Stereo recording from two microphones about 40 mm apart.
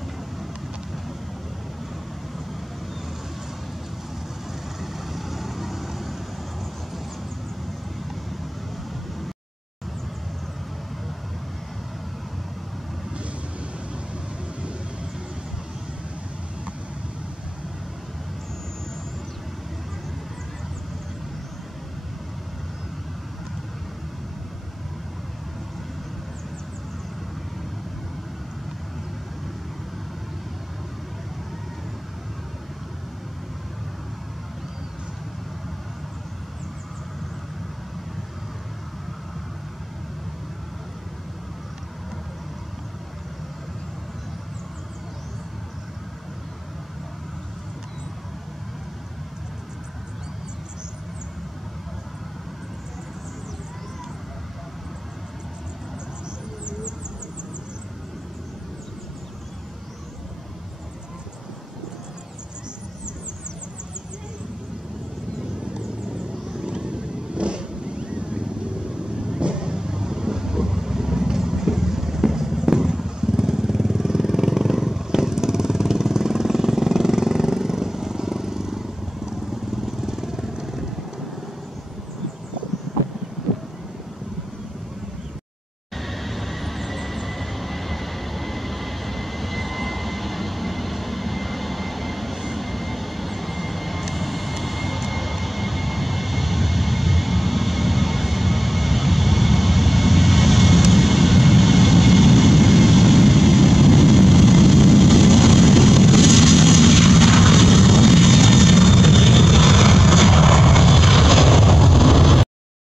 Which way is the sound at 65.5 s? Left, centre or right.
Right.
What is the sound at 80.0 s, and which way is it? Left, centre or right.
Vehicle, centre.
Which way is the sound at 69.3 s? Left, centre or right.
Right.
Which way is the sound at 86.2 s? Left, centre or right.
Centre.